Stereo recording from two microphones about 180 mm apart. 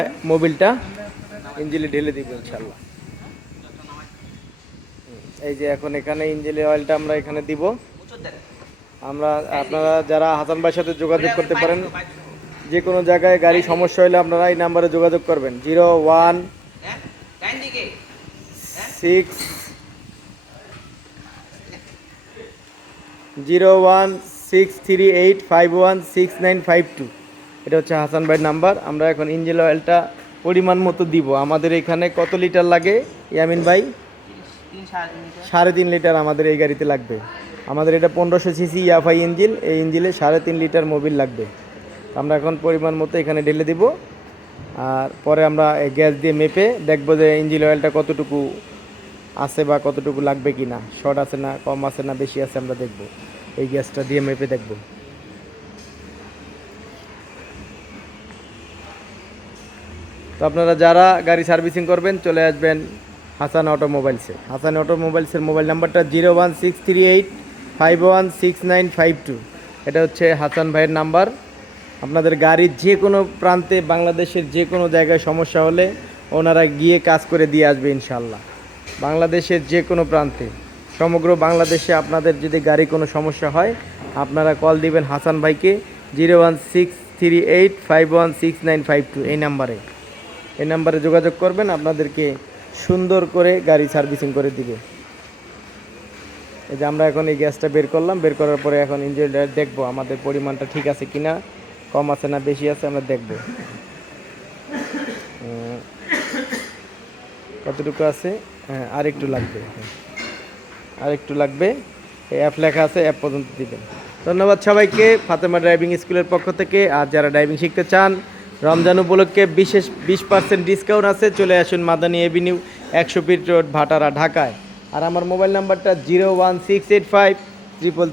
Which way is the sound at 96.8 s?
15° right (ahead or behind).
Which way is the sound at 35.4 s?
20° right (ahead or behind).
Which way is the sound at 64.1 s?
20° right (ahead or behind).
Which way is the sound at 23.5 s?
20° right (ahead or behind).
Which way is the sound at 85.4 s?
10° right (ahead or behind).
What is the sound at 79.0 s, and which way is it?
A man's voice, centre (ahead or behind).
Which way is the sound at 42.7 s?
15° right (ahead or behind).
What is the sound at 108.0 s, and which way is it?
Speech, 5° right (ahead or behind).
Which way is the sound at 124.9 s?
20° left (ahead or behind).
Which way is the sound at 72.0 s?
20° right (ahead or behind).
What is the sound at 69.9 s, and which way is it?
Speech, 5° right (ahead or behind).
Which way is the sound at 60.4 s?
Centre (ahead or behind).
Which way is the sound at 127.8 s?
20° right (ahead or behind).